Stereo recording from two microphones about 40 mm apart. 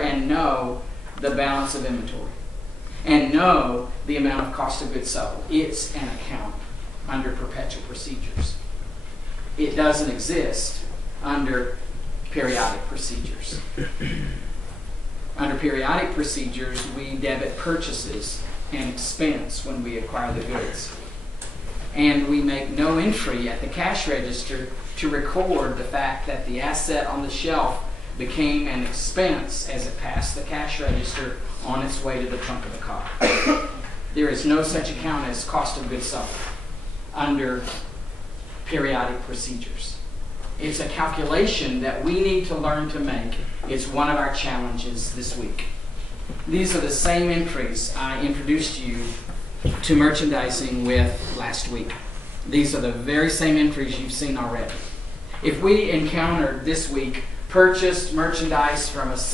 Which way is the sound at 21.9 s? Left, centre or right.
Centre.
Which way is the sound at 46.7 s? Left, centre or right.
Centre.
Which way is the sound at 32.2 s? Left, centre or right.
Centre.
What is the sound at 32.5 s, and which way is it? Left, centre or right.
Speech, centre.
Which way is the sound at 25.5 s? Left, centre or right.
Centre.